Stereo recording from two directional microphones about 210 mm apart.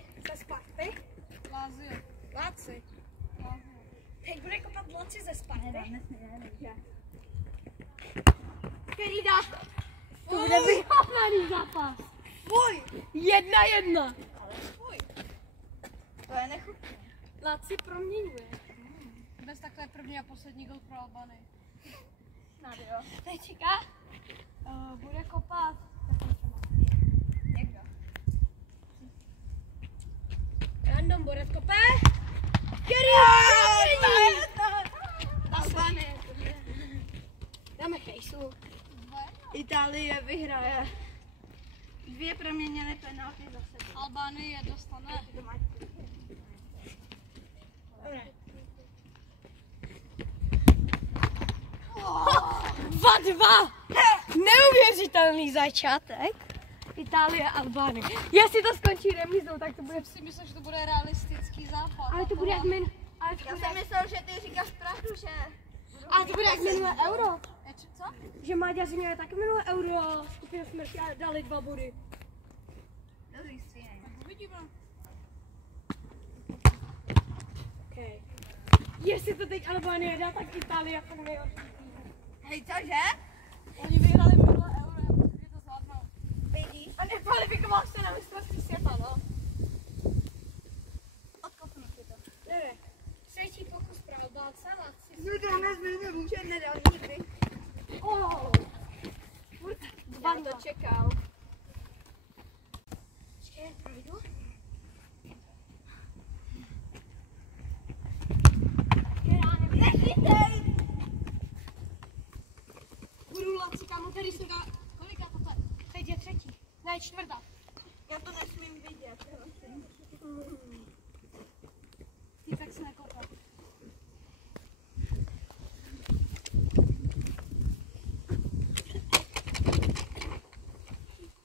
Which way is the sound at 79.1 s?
40° right (ahead or behind).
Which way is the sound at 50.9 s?
25° right (ahead or behind).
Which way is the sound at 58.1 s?
20° right (ahead or behind).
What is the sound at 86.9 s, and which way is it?
Speech, 15° right (ahead or behind).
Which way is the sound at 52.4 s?
5° left (ahead or behind).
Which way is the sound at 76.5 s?
30° right (ahead or behind).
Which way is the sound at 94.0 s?
45° right (ahead or behind).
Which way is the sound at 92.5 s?
40° right (ahead or behind).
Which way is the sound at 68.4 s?
35° right (ahead or behind).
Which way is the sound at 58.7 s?
5° left (ahead or behind).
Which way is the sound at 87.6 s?
15° right (ahead or behind).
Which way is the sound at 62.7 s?
30° right (ahead or behind).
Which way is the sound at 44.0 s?
Centre (ahead or behind).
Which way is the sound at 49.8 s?
40° right (ahead or behind).